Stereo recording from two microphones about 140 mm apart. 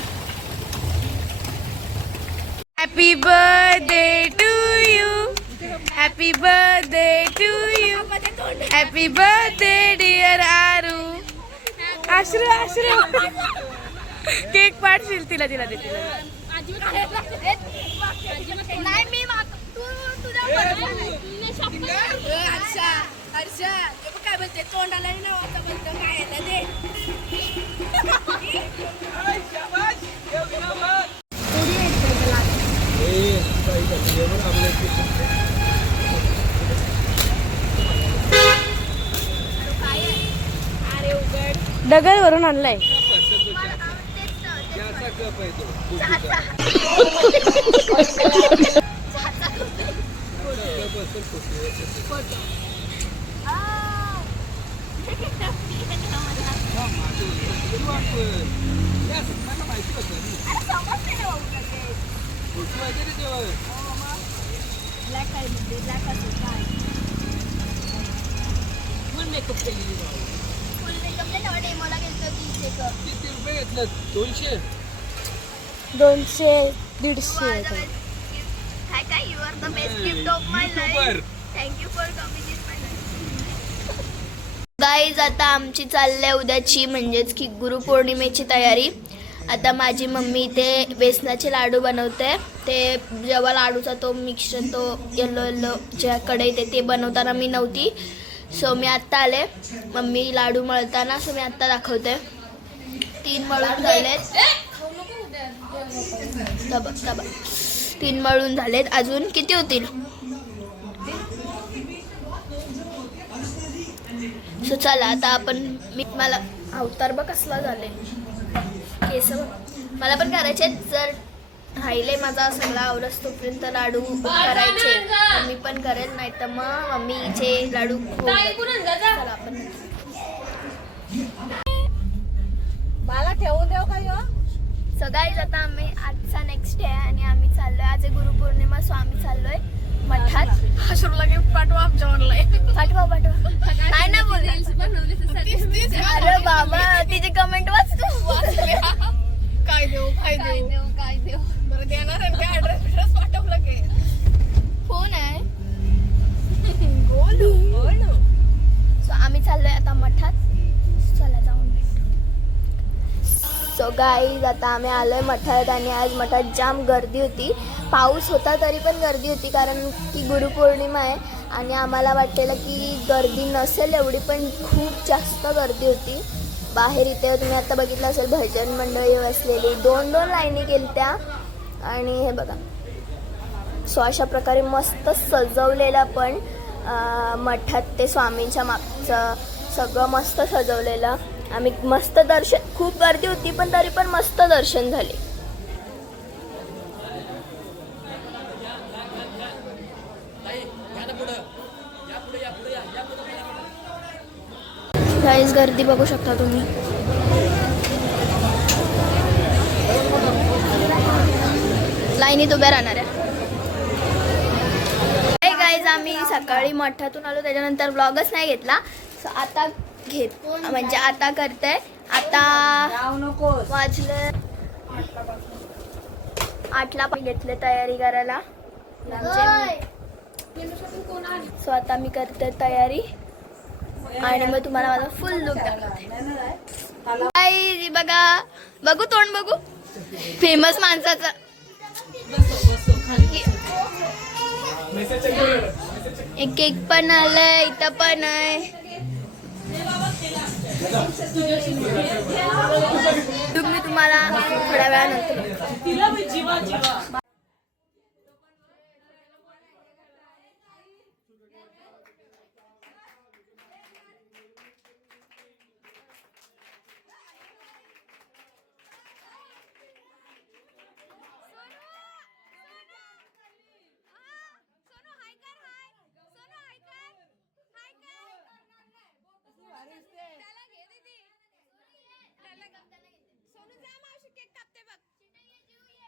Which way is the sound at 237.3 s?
25° right (ahead or behind).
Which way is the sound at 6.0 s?
5° left (ahead or behind).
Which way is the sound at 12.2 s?
25° left (ahead or behind).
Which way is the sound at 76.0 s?
30° left (ahead or behind).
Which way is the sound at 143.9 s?
Centre (ahead or behind).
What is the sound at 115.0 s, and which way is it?
A woman's voice, 25° left (ahead or behind).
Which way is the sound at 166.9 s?
20° left (ahead or behind).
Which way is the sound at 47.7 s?
Centre (ahead or behind).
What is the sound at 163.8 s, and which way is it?
Music, 30° left (ahead or behind).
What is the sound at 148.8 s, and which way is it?
Vehicle, 50° right (ahead or behind).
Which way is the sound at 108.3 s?
10° right (ahead or behind).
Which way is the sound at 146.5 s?
5° right (ahead or behind).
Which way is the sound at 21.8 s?
80° left.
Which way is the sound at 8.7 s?
Centre (ahead or behind).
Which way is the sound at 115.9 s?
5° right (ahead or behind).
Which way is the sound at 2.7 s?
Centre (ahead or behind).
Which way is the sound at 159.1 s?
25° right (ahead or behind).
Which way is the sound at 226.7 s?
10° right (ahead or behind).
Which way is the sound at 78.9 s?
15° left (ahead or behind).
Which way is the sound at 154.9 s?
60° right (ahead or behind).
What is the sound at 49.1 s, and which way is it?
Vehicle, 25° left (ahead or behind).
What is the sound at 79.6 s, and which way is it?
Speech, 15° left (ahead or behind).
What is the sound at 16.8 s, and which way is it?
Hubbub, 45° left (ahead or behind).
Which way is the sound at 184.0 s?
25° left (ahead or behind).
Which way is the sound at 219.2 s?
15° right (ahead or behind).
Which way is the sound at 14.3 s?
5° left (ahead or behind).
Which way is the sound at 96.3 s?
10° right (ahead or behind).